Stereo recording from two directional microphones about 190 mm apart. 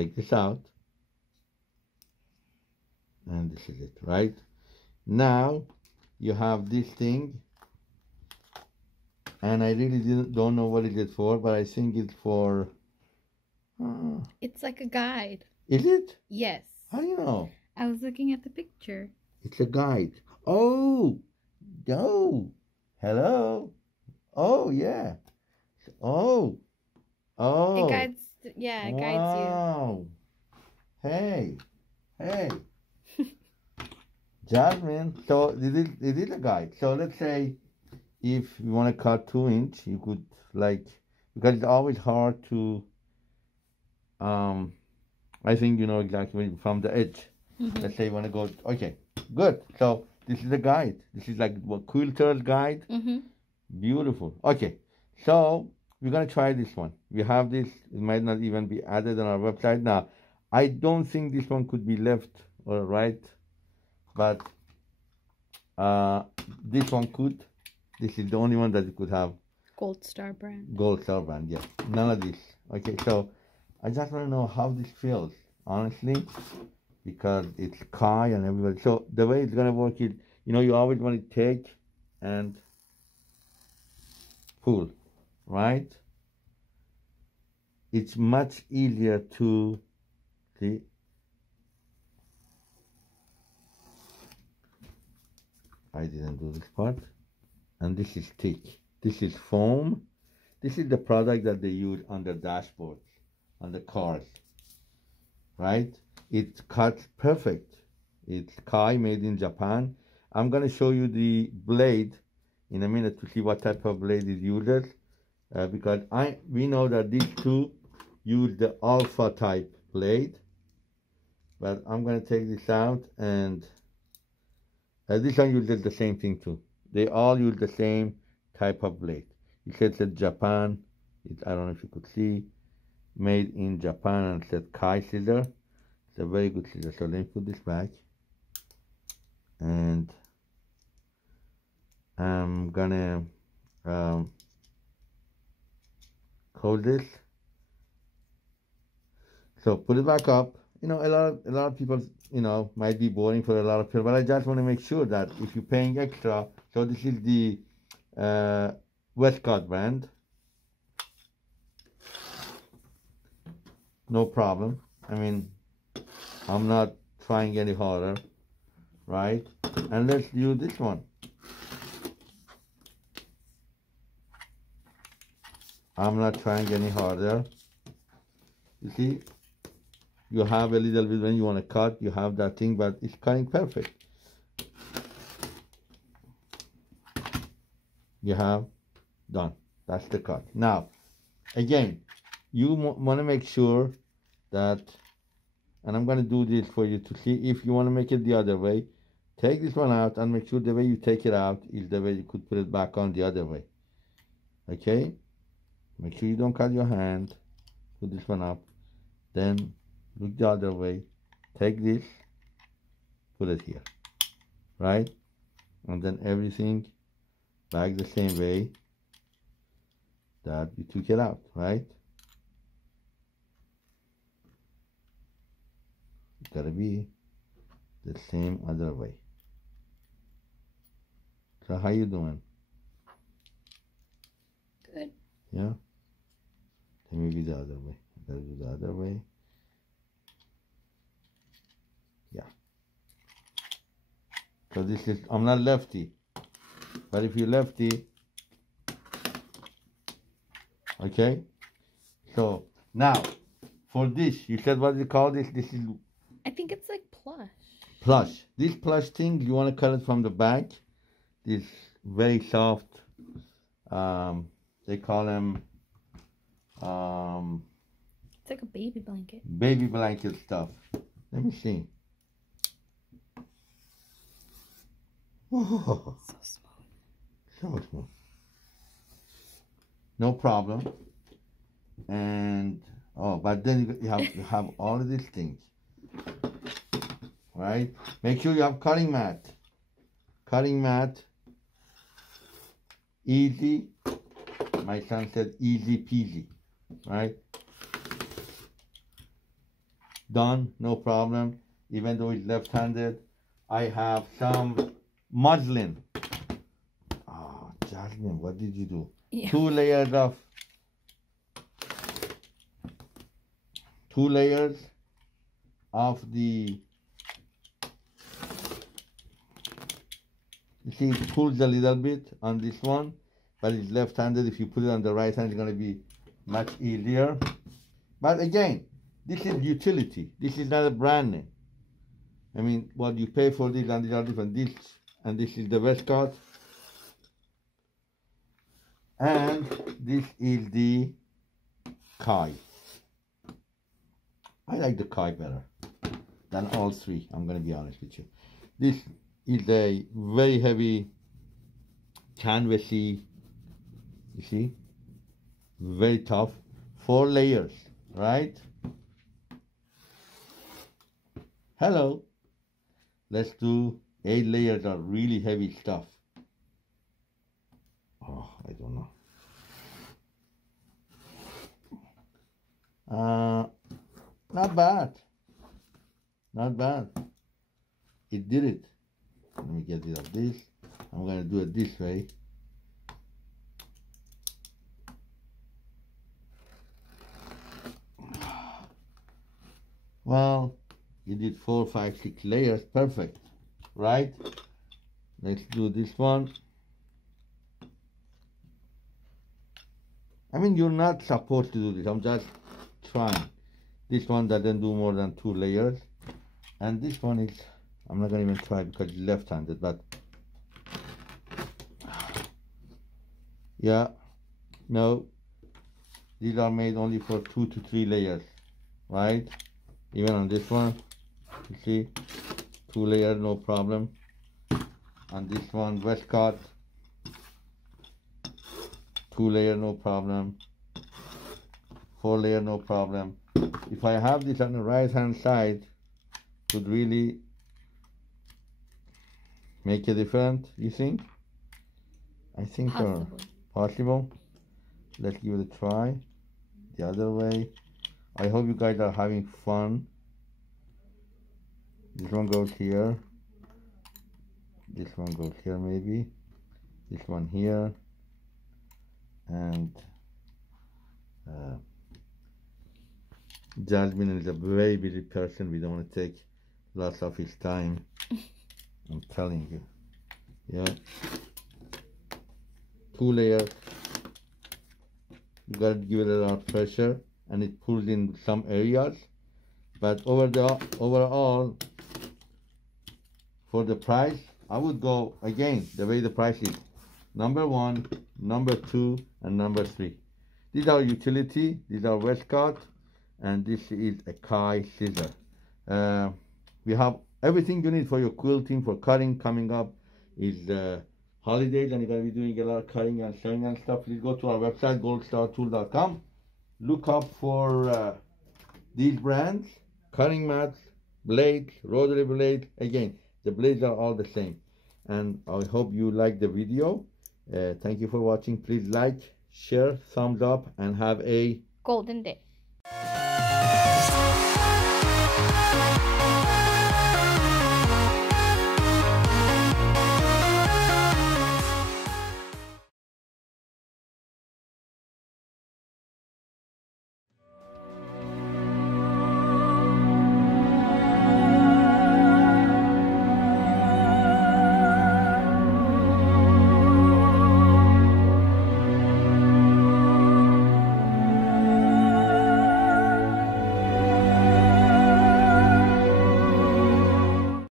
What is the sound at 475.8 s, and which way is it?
Speech, 20° left (ahead or behind).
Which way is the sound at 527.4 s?
Centre (ahead or behind).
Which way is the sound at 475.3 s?
5° left (ahead or behind).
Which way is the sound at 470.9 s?
Centre (ahead or behind).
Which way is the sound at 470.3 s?
20° left (ahead or behind).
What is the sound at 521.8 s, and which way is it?
A woman's voice, 5° right (ahead or behind).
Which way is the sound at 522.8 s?
Centre (ahead or behind).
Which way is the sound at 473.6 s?
5° right (ahead or behind).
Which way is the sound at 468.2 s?
Centre (ahead or behind).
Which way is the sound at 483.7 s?
20° left (ahead or behind).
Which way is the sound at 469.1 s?
10° left (ahead or behind).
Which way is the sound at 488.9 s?
20° left (ahead or behind).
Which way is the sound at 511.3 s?
35° left (ahead or behind).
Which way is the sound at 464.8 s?
15° left (ahead or behind).